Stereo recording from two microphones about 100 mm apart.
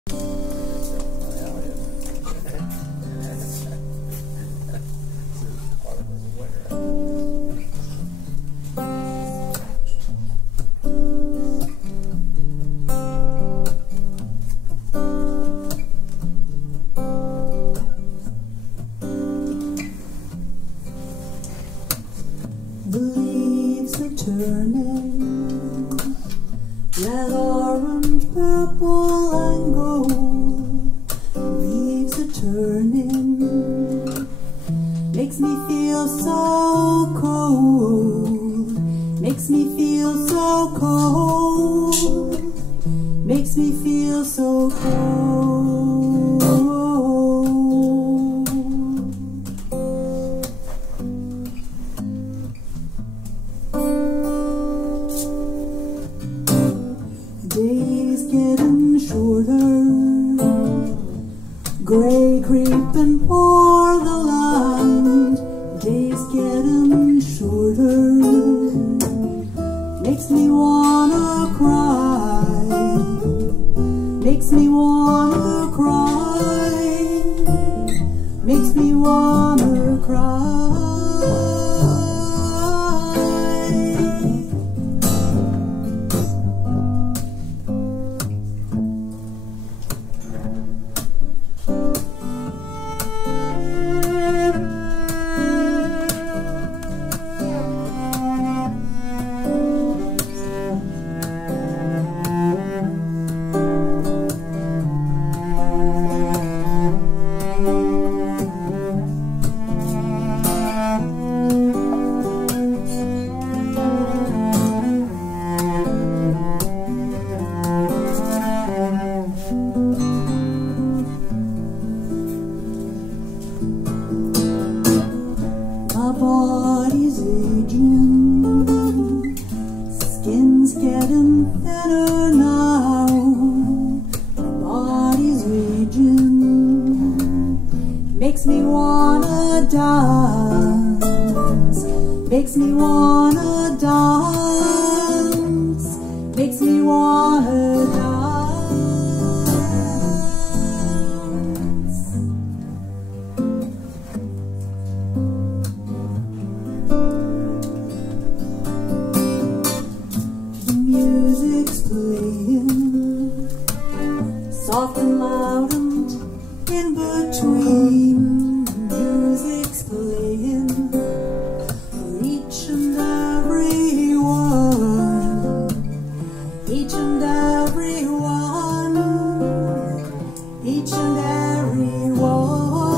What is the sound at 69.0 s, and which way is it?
Music, centre (ahead or behind).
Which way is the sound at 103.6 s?
5° right (ahead or behind).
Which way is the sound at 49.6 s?
Centre (ahead or behind).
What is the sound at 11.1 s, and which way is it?
Music, centre (ahead or behind).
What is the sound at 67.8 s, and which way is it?
Humming, centre (ahead or behind).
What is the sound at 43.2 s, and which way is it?
Music, centre (ahead or behind).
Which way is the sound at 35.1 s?
5° right (ahead or behind).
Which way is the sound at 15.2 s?
5° right (ahead or behind).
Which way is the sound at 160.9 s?
5° right (ahead or behind).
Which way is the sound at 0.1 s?
Centre (ahead or behind).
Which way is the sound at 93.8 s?
Centre (ahead or behind).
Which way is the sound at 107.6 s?
Centre (ahead or behind).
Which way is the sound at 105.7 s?
Centre (ahead or behind).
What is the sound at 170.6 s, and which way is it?
Music, 35° right (ahead or behind).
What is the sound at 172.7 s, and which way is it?
Music, centre (ahead or behind).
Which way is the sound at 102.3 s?
Centre (ahead or behind).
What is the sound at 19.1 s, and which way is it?
Music, 20° right (ahead or behind).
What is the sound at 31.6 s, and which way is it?
Music, centre (ahead or behind).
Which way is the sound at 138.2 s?
Centre (ahead or behind).